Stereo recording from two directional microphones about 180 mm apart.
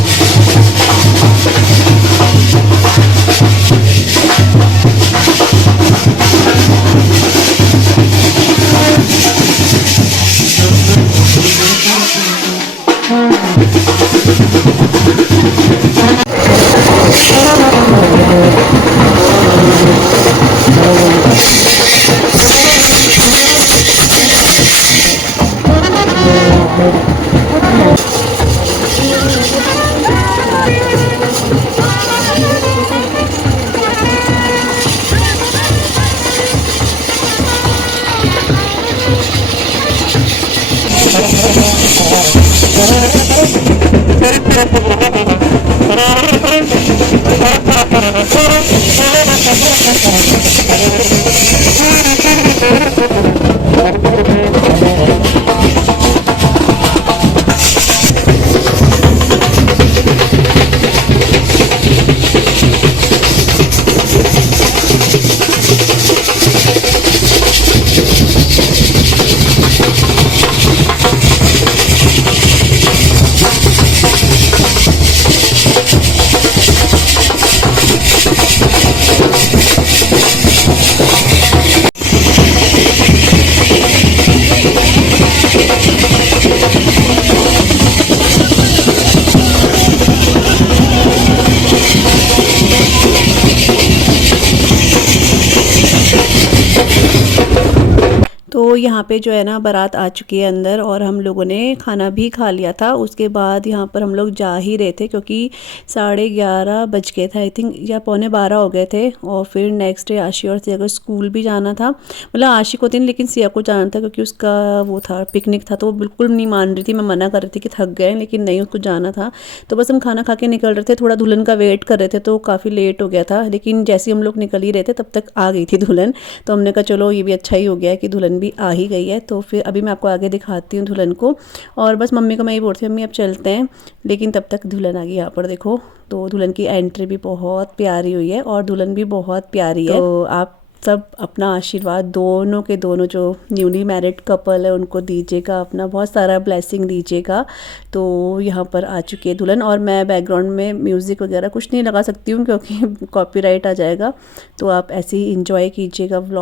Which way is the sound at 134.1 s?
30° left (ahead or behind).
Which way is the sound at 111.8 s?
40° left (ahead or behind).